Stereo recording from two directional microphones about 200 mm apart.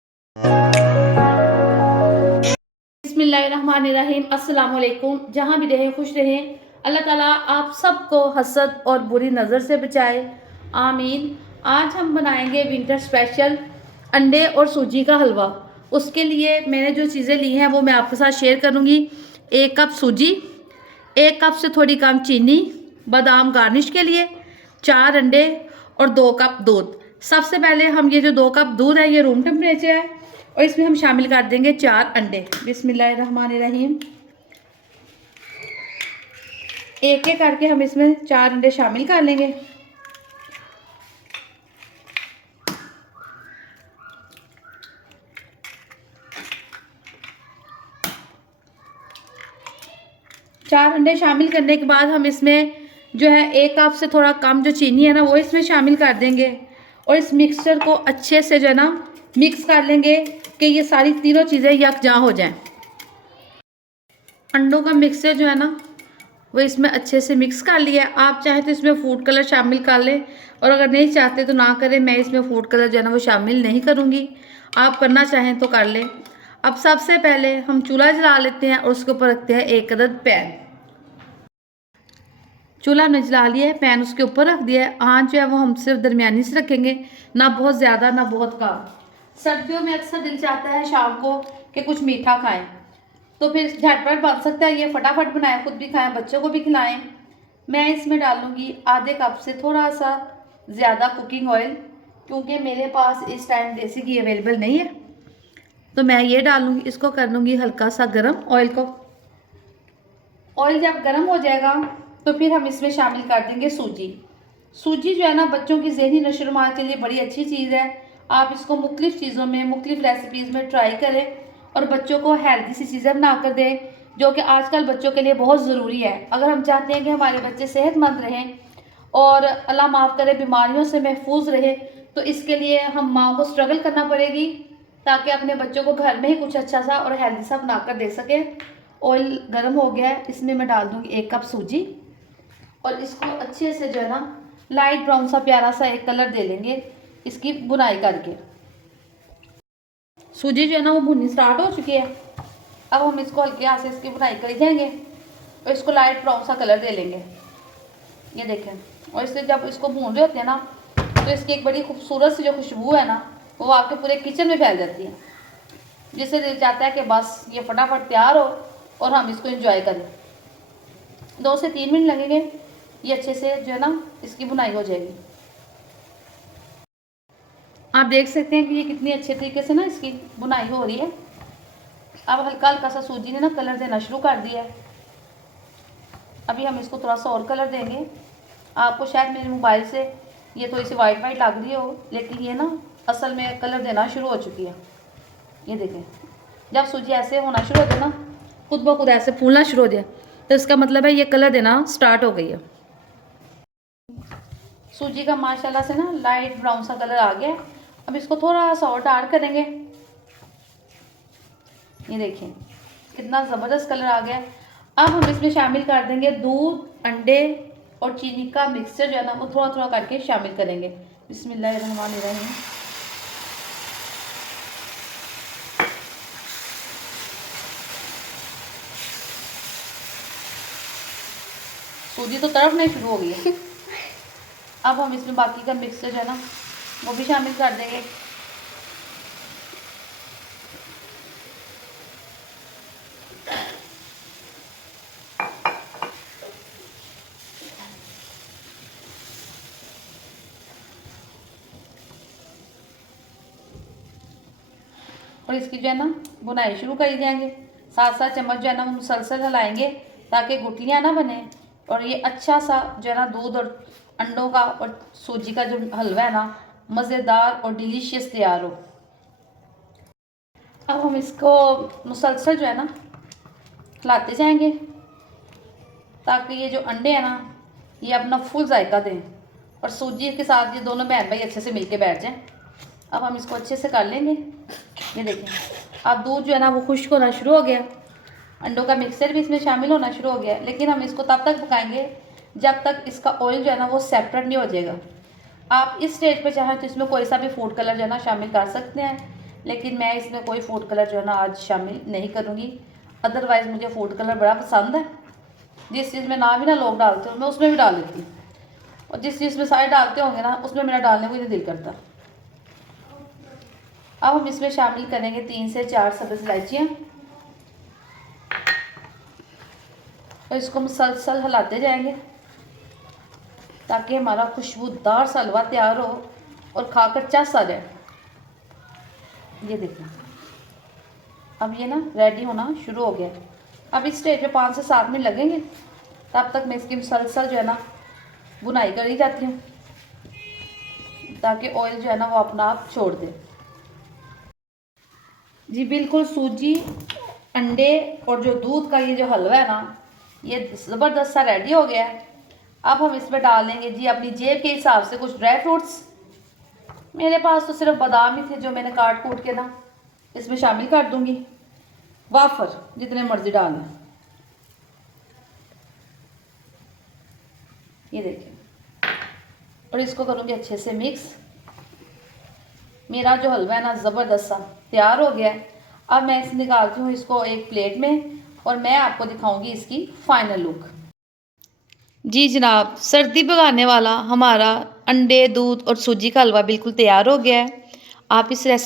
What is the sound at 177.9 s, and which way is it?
A woman's voice, 60° right (ahead or behind).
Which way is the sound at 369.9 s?
30° right (ahead or behind).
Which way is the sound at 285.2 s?
45° right (ahead or behind).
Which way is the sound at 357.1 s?
20° right (ahead or behind).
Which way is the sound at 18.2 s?
65° right (ahead or behind).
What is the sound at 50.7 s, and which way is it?
A woman's voice, 50° right (ahead or behind).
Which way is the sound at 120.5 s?
35° right (ahead or behind).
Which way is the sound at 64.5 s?
55° right (ahead or behind).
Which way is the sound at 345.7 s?
55° right (ahead or behind).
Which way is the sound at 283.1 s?
20° right (ahead or behind).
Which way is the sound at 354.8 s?
20° right (ahead or behind).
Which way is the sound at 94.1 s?
30° right (ahead or behind).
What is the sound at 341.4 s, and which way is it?
A woman's voice, 20° right (ahead or behind).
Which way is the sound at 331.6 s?
20° right (ahead or behind).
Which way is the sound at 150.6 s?
65° right (ahead or behind).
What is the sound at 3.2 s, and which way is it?
A woman's voice, 25° right (ahead or behind).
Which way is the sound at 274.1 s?
25° right (ahead or behind).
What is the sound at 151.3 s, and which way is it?
A woman's voice, 40° right (ahead or behind).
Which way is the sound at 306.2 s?
20° right (ahead or behind).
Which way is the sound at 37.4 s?
50° right (ahead or behind).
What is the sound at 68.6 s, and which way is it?
A woman's voice, 60° right (ahead or behind).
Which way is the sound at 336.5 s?
20° right (ahead or behind).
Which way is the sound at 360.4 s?
30° right (ahead or behind).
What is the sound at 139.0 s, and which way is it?
A woman's voice, 35° right (ahead or behind).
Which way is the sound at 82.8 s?
50° right (ahead or behind).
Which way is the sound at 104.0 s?
50° right (ahead or behind).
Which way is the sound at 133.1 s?
40° right (ahead or behind).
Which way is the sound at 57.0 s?
50° right (ahead or behind).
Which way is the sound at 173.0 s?
25° right (ahead or behind).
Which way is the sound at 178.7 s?
30° right (ahead or behind).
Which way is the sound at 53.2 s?
55° right (ahead or behind).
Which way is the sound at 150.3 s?
45° right (ahead or behind).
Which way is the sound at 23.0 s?
60° right (ahead or behind).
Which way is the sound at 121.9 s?
35° right (ahead or behind).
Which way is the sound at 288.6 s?
25° right (ahead or behind).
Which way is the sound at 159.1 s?
25° right (ahead or behind).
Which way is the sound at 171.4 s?
20° right (ahead or behind).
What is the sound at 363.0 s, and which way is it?
A woman's voice, 25° right (ahead or behind).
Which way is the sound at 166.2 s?
25° right (ahead or behind).